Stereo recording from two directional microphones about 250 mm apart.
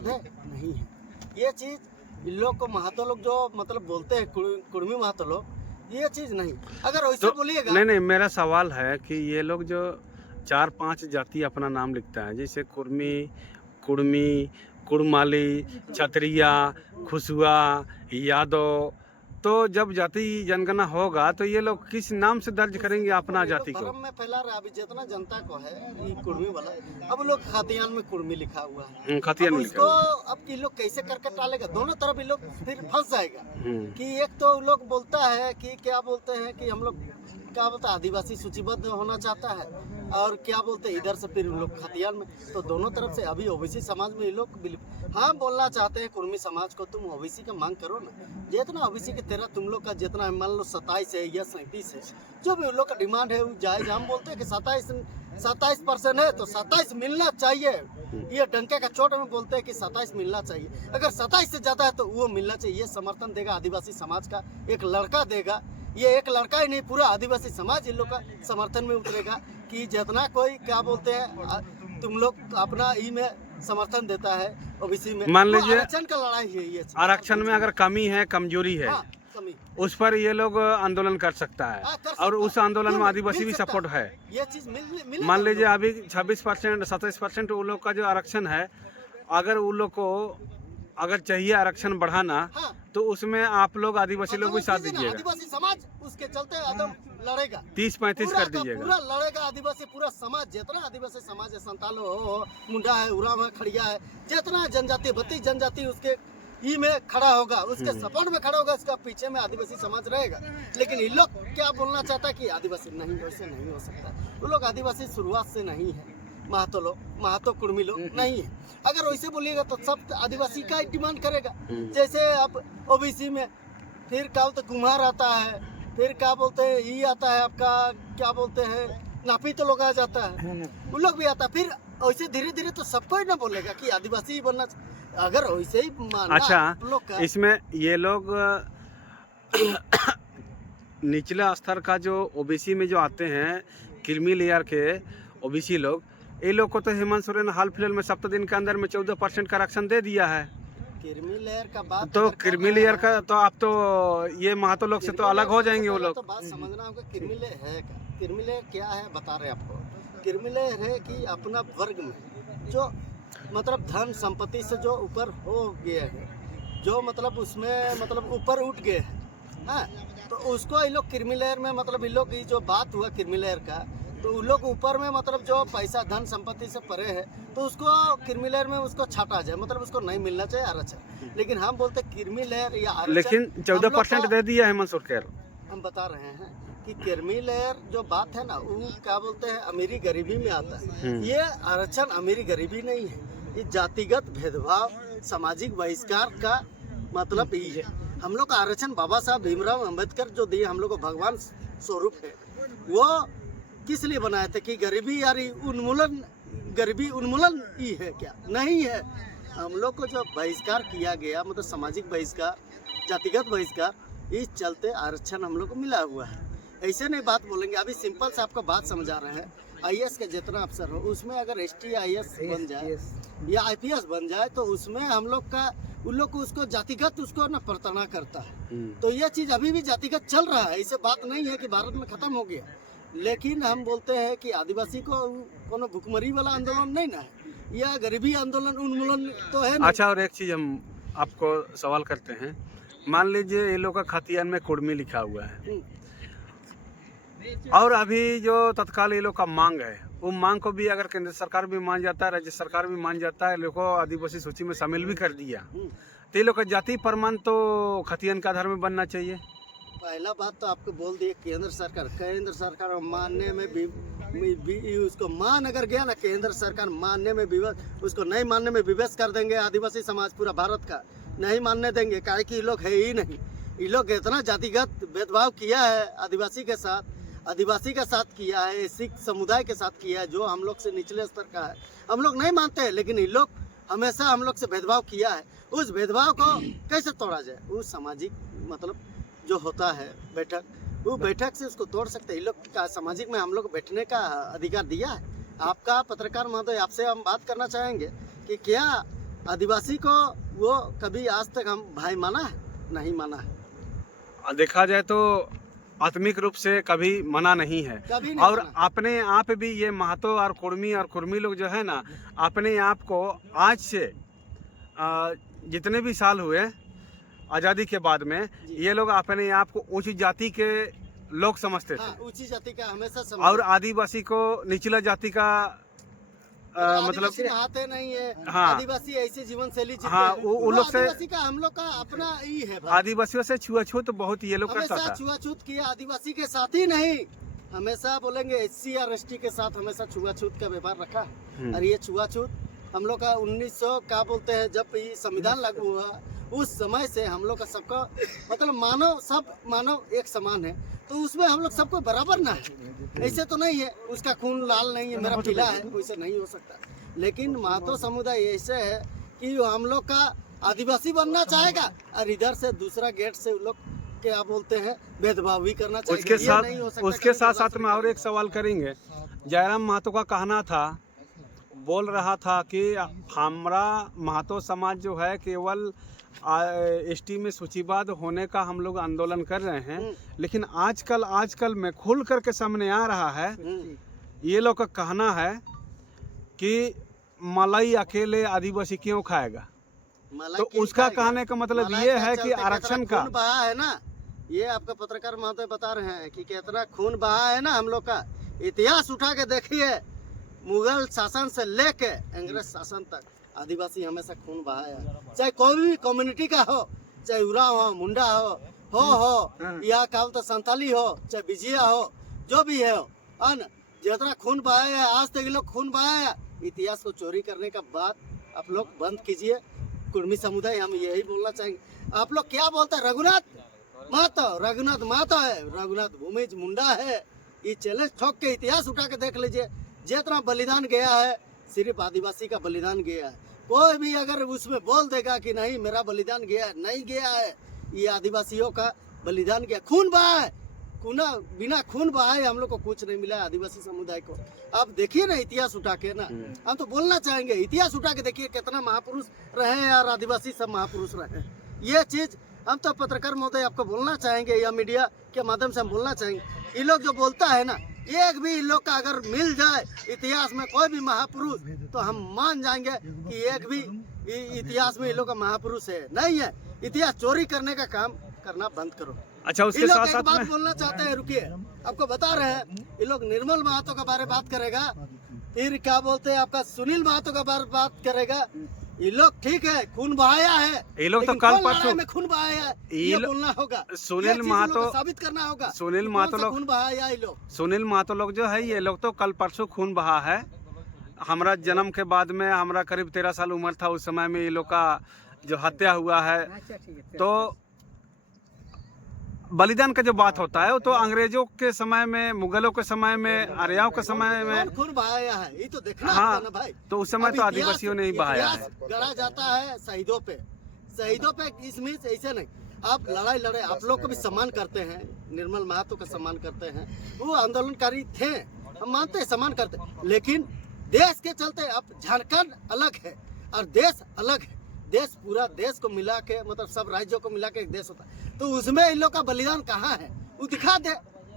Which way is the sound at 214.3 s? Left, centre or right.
Centre.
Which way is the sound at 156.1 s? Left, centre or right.
Right.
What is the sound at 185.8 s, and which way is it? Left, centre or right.
Speech, right.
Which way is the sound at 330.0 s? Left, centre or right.
Centre.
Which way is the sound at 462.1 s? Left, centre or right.
Centre.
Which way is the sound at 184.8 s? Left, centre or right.
Centre.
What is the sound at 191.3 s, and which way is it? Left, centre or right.
Speech, right.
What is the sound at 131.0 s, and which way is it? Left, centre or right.
Speech, right.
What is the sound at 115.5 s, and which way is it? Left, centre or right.
Speech, right.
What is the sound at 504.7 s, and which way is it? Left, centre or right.
Speech, right.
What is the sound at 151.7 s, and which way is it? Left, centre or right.
Speech, right.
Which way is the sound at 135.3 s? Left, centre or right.
Right.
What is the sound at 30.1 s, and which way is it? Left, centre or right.
Speech, right.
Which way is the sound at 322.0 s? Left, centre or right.
Right.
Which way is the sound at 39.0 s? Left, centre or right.
Right.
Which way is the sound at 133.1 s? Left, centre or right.
Centre.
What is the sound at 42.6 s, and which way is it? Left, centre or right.
Speech, right.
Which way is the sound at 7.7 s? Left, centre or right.
Centre.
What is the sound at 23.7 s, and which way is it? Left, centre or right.
Speech, right.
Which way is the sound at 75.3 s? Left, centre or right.
Centre.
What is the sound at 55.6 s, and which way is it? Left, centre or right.
Speech, right.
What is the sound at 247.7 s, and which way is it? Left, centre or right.
A man's voice, centre.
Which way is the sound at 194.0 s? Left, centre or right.
Centre.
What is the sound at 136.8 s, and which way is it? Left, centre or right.
Speech, right.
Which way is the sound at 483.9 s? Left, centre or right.
Centre.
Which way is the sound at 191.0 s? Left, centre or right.
Centre.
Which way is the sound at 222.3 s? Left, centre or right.
Centre.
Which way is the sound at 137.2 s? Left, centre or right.
Centre.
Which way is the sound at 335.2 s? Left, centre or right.
Right.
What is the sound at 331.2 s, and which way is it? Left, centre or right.
Speech, right.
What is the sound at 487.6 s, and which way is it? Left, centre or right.
A man's voice, centre.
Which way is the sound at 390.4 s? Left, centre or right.
Centre.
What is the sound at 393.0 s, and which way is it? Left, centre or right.
Speech, centre.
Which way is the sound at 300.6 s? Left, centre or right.
Centre.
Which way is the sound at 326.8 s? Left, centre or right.
Centre.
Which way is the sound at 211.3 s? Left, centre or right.
Centre.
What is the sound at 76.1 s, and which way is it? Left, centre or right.
Speech, right.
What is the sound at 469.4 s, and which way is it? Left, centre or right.
Speech, centre.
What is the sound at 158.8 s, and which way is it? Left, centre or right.
Speech, right.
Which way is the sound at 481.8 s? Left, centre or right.
Right.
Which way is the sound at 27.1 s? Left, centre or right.
Right.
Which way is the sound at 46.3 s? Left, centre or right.
Right.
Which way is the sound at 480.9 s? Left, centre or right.
Centre.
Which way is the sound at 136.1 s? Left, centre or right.
Centre.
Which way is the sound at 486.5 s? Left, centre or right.
Right.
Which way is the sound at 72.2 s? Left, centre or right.
Right.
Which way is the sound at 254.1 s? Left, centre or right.
Centre.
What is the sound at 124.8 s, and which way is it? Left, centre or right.
Speech, right.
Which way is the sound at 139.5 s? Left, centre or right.
Centre.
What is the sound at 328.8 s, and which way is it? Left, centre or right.
Speech, right.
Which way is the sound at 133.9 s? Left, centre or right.
Right.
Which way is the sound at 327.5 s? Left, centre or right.
Right.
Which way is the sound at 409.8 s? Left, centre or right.
Right.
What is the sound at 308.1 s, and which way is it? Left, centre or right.
Speech, right.